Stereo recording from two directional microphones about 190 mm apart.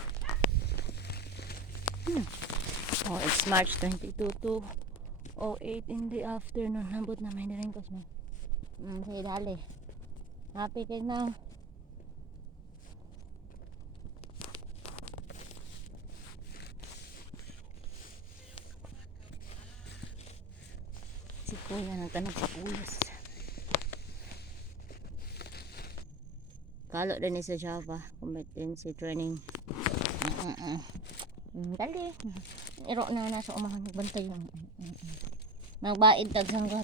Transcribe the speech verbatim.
Hmm. Oh, it's March twenty-two to oh eight in the afternoon. Nabot na may rin ko. Hmm, sige, dali. Happy ka na. Si Kuya nagtanong sa pulis. Kalo din sa Java competency training. Uh -uh. Mm, dali. Iro na nasa umahan nagbantay yung. Uh -uh. Nagbaid tag sanggat.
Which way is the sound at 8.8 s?
20° right (ahead or behind).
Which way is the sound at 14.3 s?
30° left (ahead or behind).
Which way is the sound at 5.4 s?
5° right (ahead or behind).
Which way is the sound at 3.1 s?
10° right (ahead or behind).